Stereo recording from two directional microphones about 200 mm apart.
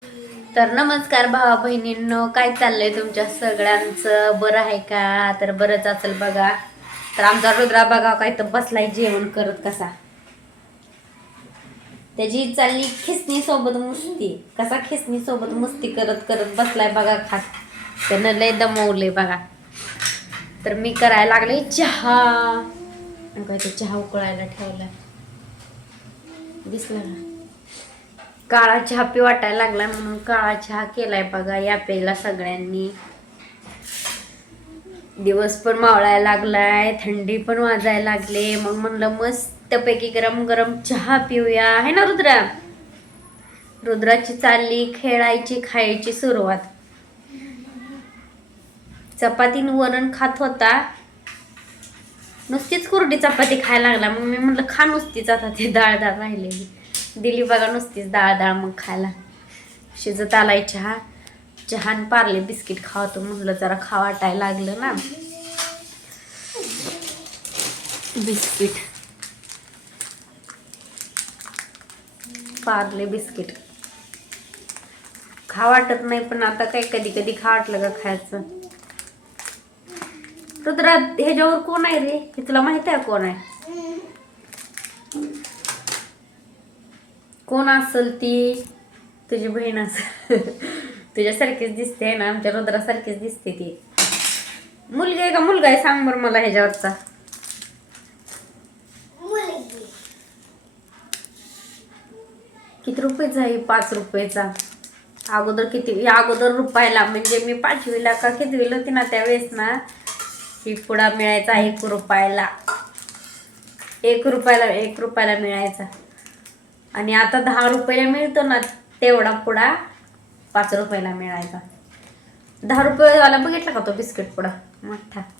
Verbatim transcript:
तर नमस्कार भावा बहिणींनो, काय चाललंय तुमच्या सगळ्यांचं? बरं आहे का? तर बरंच असेल बघा. तर आमचा रुद्रा बघा काय तर बसलाय जेवण करत कसा. त्याची चालली खिसणी सोबत मस्ती. कसा खिसणी सोबत मस्ती करत करत बसलाय बघा खात. त्यानं लय दमवलंय बघा. तर मी करायला लागले चहा. काय ते चहा उकळायला ठेवलाय दिसला ना. काळा चहा पी वाटायला लागलाय म्हणून काळा चहा केलाय बघा. या प्यायला सगळ्यांनी. दिवस पण मावळायला लागलाय, थंडी पण वाजायला लागले. मग म्हणलं मस्तपैकी गरम गरम चहा पिऊया, है ना रुद्रा? रुद्राची चालली खेळायची खायची सुरुवात. चपाती वरण खात होता, नुसतीच कुरडी चपाती खायला लागला. मग मी म्हटलं खा नुसतीच, आता ती डाळ डाळ राहिलेली दिली बघा नुसतीच डाळ डाळ. मग खायला शिजत आलाय चहा. चहा आणि पार्ले बिस्किट खावतो म्हटलं, जरा खा वाटायला लागलं ना बिस्किट. पार्ले बिस्किट खा वाटत नाही, पण आता काय कधी कधी खा वाटलं का खायचं. रुद्रा ह्याच्यावर कोण आहे रे? हे तुला माहित आहे कोण आहे? कोण असेल ती? तुझी बहीण असेल. तुझ्यासारखीच दिसते ना, आमच्या रुद्रासारखीच दिसते ती. मुलगी आहे का मुलगा आहे सांग बरं मला ह्याच्यावरचा. किती रुपयाचा आहे? पाच रुपयाचा. अगोदर किती अगोदर रुपयाला, म्हणजे मी पाचवीला का कितवीला होती ना त्यावेळेस ना, ही पुडा मिळायचा एक रुपयाला. एक रुपयाला एक रुपयाला मिळायचा. आणि आता दहा रुपयाला मिळतो ना तेवढा पुडा पाच रुपयाला मिळायचा. दहा रुपयेवाला बघितला का तो बिस्किट पुडा मोठा?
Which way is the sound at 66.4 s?
Centre (ahead or behind).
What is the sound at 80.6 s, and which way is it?
A woman's voice, 10° left (ahead or behind).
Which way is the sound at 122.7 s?
15° left (ahead or behind).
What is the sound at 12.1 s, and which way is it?
A woman's voice, 25° right (ahead or behind).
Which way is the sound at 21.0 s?
5° left (ahead or behind).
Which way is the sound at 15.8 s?
25° right (ahead or behind).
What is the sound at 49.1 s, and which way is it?
Speech, centre (ahead or behind).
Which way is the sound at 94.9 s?
10° left (ahead or behind).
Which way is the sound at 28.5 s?
10° left (ahead or behind).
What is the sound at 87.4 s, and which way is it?
Speech, 10° left (ahead or behind).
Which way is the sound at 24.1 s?
30° left (ahead or behind).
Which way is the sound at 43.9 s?
5° left (ahead or behind).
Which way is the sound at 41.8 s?
5° left (ahead or behind).